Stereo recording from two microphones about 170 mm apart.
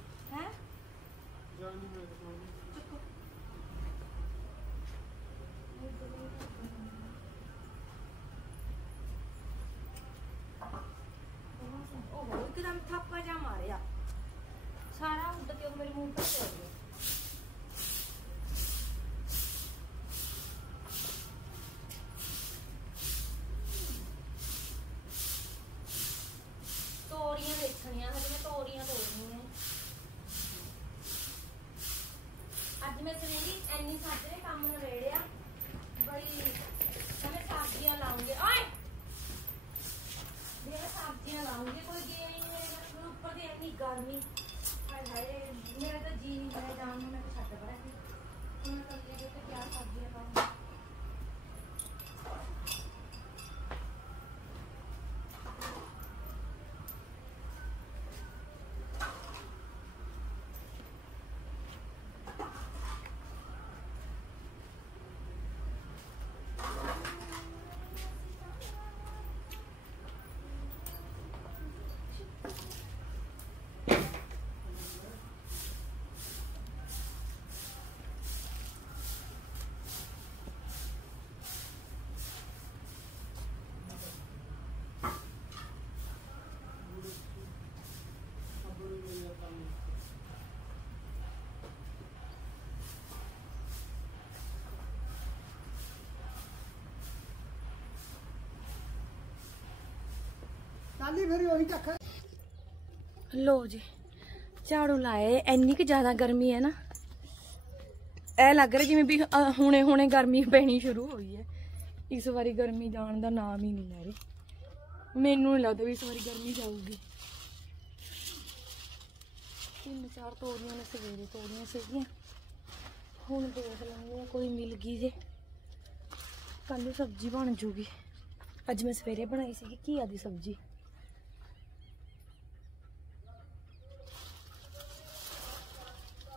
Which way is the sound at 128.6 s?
Centre (ahead or behind).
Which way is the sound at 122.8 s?
15° right (ahead or behind).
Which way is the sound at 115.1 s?
5° right (ahead or behind).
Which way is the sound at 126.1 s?
20° right (ahead or behind).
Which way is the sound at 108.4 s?
10° right (ahead or behind).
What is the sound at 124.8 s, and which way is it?
Speech, centre (ahead or behind).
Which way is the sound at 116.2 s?
30° right (ahead or behind).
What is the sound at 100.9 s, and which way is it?
A woman's voice, 15° right (ahead or behind).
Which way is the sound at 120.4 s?
25° right (ahead or behind).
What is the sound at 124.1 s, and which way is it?
A woman's voice, 15° right (ahead or behind).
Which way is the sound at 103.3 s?
5° right (ahead or behind).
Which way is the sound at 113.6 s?
10° right (ahead or behind).